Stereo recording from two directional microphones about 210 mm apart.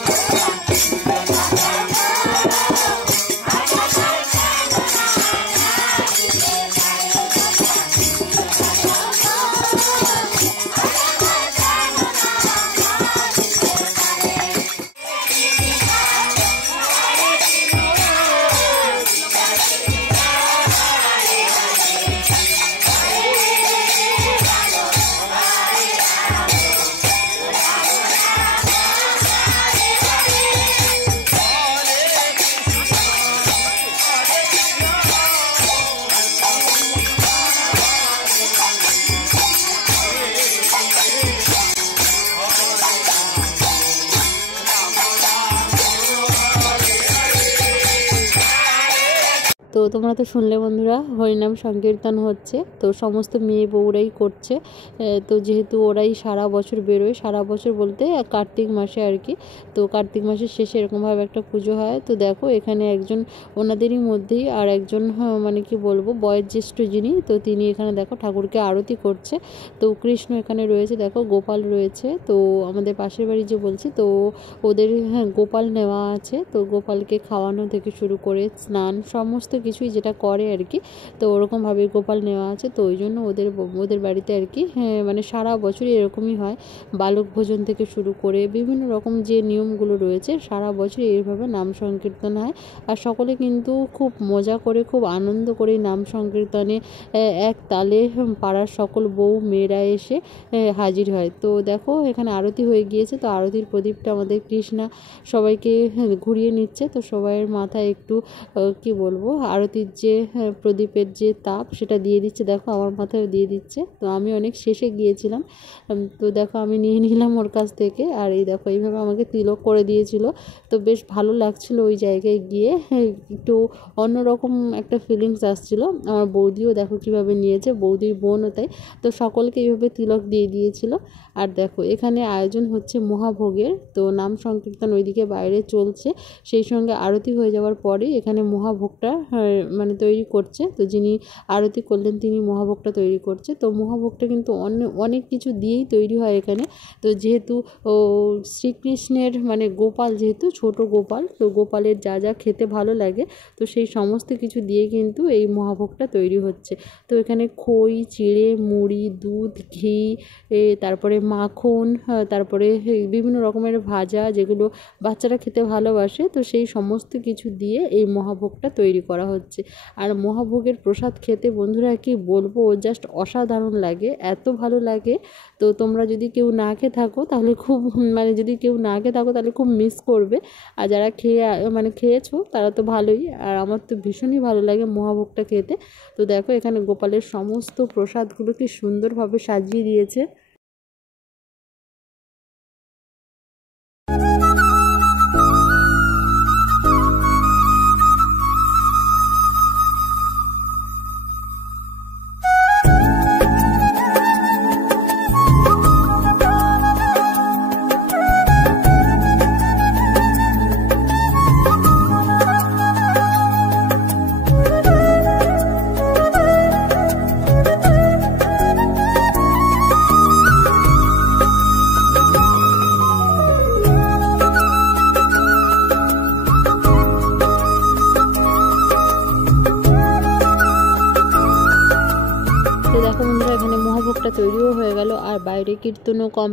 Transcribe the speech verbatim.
তো তোমরা তো শুনলে বন্ধুরা হরিনাম সংকীর্তন হচ্ছে, তো সমস্ত মেয়ে বউরাই করছে। তো যেহেতু ওরাই সারা বছর বেরোয়, সারা বছর বলতে কার্তিক মাসে আর কি, তো কার্তিক মাসের শেষে এরকমভাবে একটা পুজো হয়। তো দেখো এখানে একজন ওনাদেরই মধ্যেই আর একজন মানে কি বলবো বয়োজ্যেষ্ঠ যিনি, তো তিনি এখানে দেখো ঠাকুরকে আরতি করছে। তো কৃষ্ণ এখানে রয়েছে, দেখো গোপাল রয়েছে। তো আমাদের পাশের বাড়ি যে বলছি, তো ওদের হ্যাঁ গোপাল নেওয়া আছে, তো গোপালকে খাওয়ানো থেকে শুরু করে স্নান সমস্ত কিছুই যেটা করে আর কি, তো ওরকমভাবে গোপাল নেওয়া আছে। তো ওই জন্য ওদের ওদের বাড়িতে আর কি হ্যাঁ মানে সারা বছরই এরকমই হয়, বালক ভোজন থেকে শুরু করে বিভিন্ন রকম যে নিয়মগুলো রয়েছে সারা বছর এইভাবে নাম সংকীর্তন হয়। আর সকলে কিন্তু খুব মজা করে খুব আনন্দ করে নাম সংকীর্তনে এক তালে পাড়ার সকল বউ মেয়েরা এসে হাজির হয়। তো দেখো এখানে আরতি হয়ে গিয়েছে, তো আরতির প্রদীপটা আমাদের কৃষ্ণা সবাইকে ঘুরিয়ে নিচ্ছে। তো সবাইয়ের মাথায় একটু কি বলবো আরতির যে প্রদীপের যে তাপ সেটা দিয়ে দিচ্ছে, দেখো আমার মাথায় দিয়ে দিচ্ছে। তো আমি অনেক শেষে গিয়েছিলাম, তো দেখো আমি নিয়ে নিলাম ওর কাছ থেকে, আর এই দেখো এইভাবে আমাকে তিলক করে দিয়েছিল। তো বেশ ভালো লাগছিল ওই জায়গায় গিয়ে, একটু অন্যরকম একটা ফিলিংস আসছিল। আমার বৌদিও দেখো কীভাবে নিয়েছে, বৌদির বোনও তাই। তো সকলকে এইভাবে তিলক দিয়ে দিয়েছিল। আর দেখো এখানে আয়োজন হচ্ছে মহাভোগের, তো নাম সংকীর্তন ওইদিকে বাইরে চলছে, সেই সঙ্গে আরতি হয়ে যাওয়ার পরেই এখানে মহাভোগটা মানে তৈরি করছে। তো যিনি আরতি করলেন তিনি মহাভোগটা তৈরি করছে। তো মহাভোগটা কিন্তু অনেক অনেক কিছু দিয়েই তৈরি হয় এখানে। তো যেহেতু ও শ্রীকৃষ্ণের মানে গোপাল, যেহেতু ছোট গোপাল, তো গোপালের যা যা খেতে ভালো লাগে তো সেই সমস্ত কিছু দিয়ে কিন্তু এই মহাভোগটা তৈরি হচ্ছে। তো এখানে খই, চিড়ে, মুড়ি, দুধ, ঘি, তারপরে মাখন, তারপরে বিভিন্ন রকমের ভাজা যেগুলো বাচ্চারা খেতে ভালোবাসে, তো সেই সমস্ত কিছু দিয়ে এই মহাভোগটা তৈরি করা হচ্ছে। আর মহাভোগের প্রসাদ খেতে বন্ধুরা কি বলবো, জাস্ট অসাধারণ লাগে, এত ভালো লাগে। তো তোমরা যদি কেউ না খেয়ে থাকো তাহলে খুব মানে যদি কেউ না খেয়ে থাকো তাহলে খুব মিস করবে। আর যারা খেয়ে মানে খেয়েছো তারা তো ভালোই, আর আমার তো ভীষণই ভালো লাগে মহাভোগটা খেতে। তো দেখো এখানে গোপালের সমস্ত প্রসাদগুলো কি সুন্দরভাবে সাজিয়ে দিয়েছে। দেখো বন্ধুরা এখানে মহাভোগটা তৈরিও হয়ে গেল, আর বাইরে কীর্তনও কম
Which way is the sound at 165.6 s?
25° left (ahead or behind).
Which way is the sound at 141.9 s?
20° left (ahead or behind).